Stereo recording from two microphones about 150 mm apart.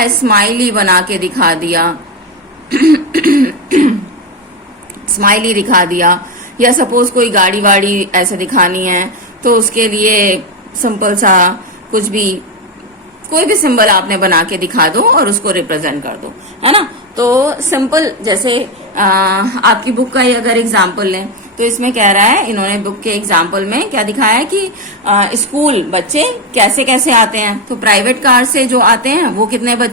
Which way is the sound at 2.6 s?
90° right.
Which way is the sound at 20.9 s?
80° right.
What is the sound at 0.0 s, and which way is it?
A woman's voice, 85° right.